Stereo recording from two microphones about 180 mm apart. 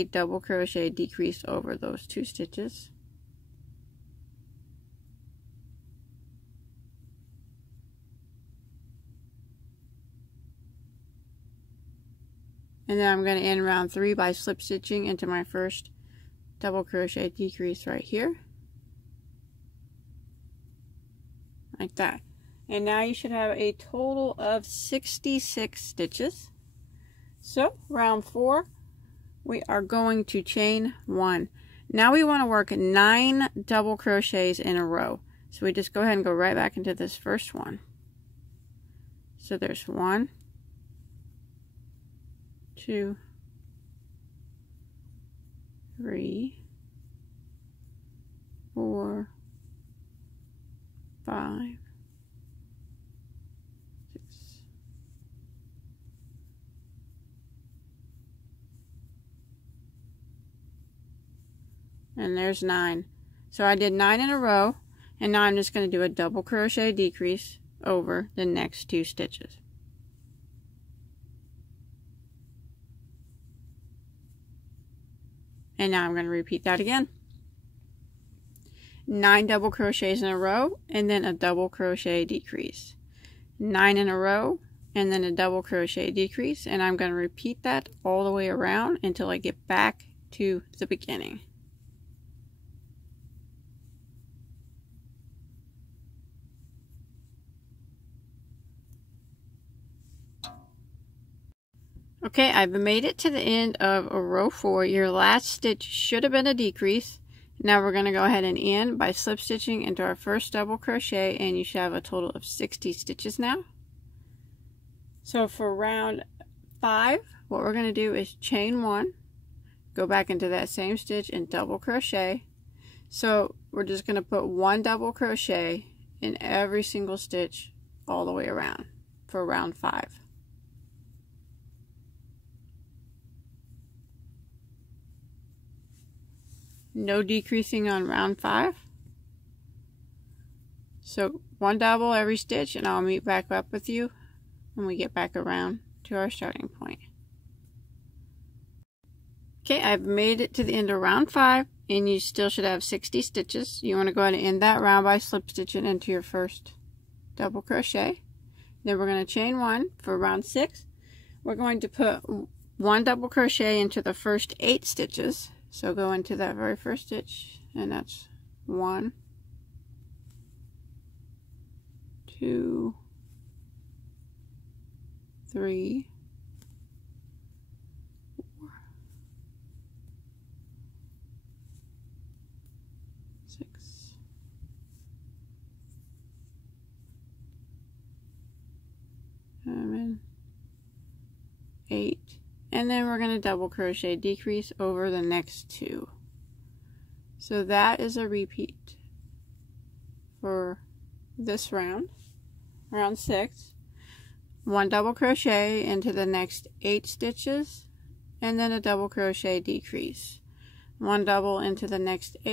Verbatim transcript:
double crochet decrease over those two stitches. And then I'm going to end round three by slip stitching into my first double crochet decrease right here. Like that. And now you should have a total of sixty-six stitches. So round four, we are going to chain one. Now we want to work nine double crochets in a row. So we just go ahead and go right back into this first one. So there's one, two, three, four, five, six, and there's nine. So I did nine in a row, and now I'm just going to do a double crochet decrease over the next two stitches. And now I'm going to repeat that again. Nine double crochets in a row, and then a double crochet decrease. Nine in a row, and then a double crochet decrease, and I'm going to repeat that all the way around until I get back to the beginning. Okay, I've made it to the end of a row four. Your last stitch should have been a decrease. Now we're going to go ahead and end by slip stitching into our first double crochet, and you should have a total of sixty stitches now. So for round five, what we're going to do is chain one, go back into that same stitch and double crochet. So we're just going to put one double crochet in every single stitch all the way around for round five. No decreasing on round five. So one double every stitch, and I'll meet back up with you when we get back around to our starting point. Okay, I've made it to the end of round five, and you still should have sixty stitches. You want to go ahead and end that round by slip stitching into your first double crochet. Then we're going to chain one for round six. We're going to put one double crochet into the first eight stitches. So go into that very first stitch, and that's one, two, three, four, six, seven, eight. And then we're going to double crochet decrease over the next two. So that is a repeat for this round, round six. One double crochet into the next eight stitches, and then a double crochet decrease. One double into the next eight.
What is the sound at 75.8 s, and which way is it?
Speech, 5° left (ahead or behind).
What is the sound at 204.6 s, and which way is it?
Speech, 5° left (ahead or behind).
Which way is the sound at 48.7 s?
10° left (ahead or behind).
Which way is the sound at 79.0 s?
15° left (ahead or behind).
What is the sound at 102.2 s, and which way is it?
Speech, 5° left (ahead or behind).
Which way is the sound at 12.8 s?
15° left (ahead or behind).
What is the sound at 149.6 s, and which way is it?
Speech, 10° left (ahead or behind).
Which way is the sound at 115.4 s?
35° left (ahead or behind).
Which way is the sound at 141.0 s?
5° left (ahead or behind).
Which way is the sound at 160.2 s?
30° left (ahead or behind).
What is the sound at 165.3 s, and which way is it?
Speech, 20° left (ahead or behind).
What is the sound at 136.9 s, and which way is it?
Speech, 5° left (ahead or behind).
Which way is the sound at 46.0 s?
10° left (ahead or behind).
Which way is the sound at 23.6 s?
30° left (ahead or behind).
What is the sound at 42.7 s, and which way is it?
Speech, 10° left (ahead or behind).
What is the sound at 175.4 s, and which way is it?
Speech, 25° left (ahead or behind).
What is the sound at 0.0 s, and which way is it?
Speech, 15° left (ahead or behind).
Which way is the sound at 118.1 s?
10° left (ahead or behind).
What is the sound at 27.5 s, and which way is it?
A woman's voice, 35° left (ahead or behind).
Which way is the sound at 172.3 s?
20° left (ahead or behind).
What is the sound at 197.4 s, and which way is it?
Speech, 15° left (ahead or behind).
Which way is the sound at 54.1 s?
15° left (ahead or behind).